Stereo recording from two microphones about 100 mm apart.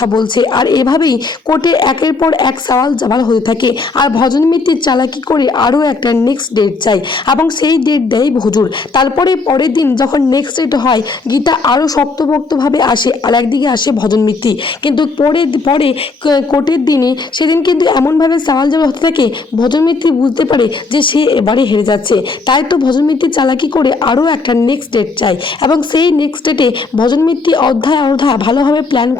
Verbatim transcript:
বলছে। আর এভাবেই কোর্টে একের পর এক সওয়াল জবাব হতে থাকে। আর ভজন মিত্তির চালাকি করে আরও একটা নেক্সট ডেট চাই এবং সেই ডেট দেয় ভজুর। তারপরে পরের দিন যখন নেক্সট ডেট হয়, গীতা আরও শক্তপোক্তভাবে আসে আর একদিকে আসে ভজন মিত্তি। কিন্তু পরে পরে কোর্টের দিনে সেদিন কিন্তু এমনভাবে সওয়াল জবাব হতে থাকে, ভজন মিত্তি বুঝতে পারে যে সে এবারে হেরে যাচ্ছে। তাই তো ভজন মিত্তি চালাকি করে আরও একটা নেক্সট ডেট চাই এবং সেই নেক্সট ডেটে ভজন মিত্তি অধ্যায় অর্ধা ভালোভাবে প্ল্যান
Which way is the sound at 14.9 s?
55° left (ahead or behind).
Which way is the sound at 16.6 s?
45° left (ahead or behind).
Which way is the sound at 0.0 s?
50° left (ahead or behind).